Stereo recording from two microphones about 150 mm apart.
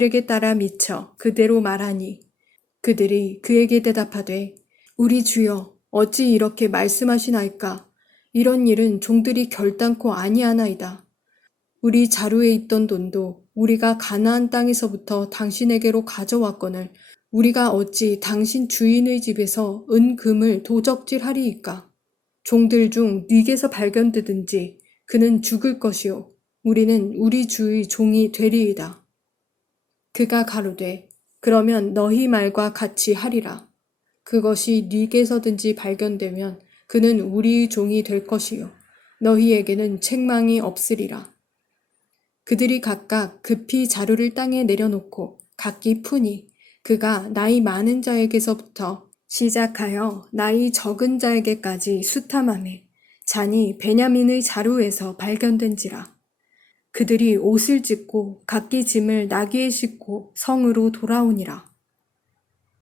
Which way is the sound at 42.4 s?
25° left (ahead or behind).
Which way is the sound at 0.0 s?
15° left (ahead or behind).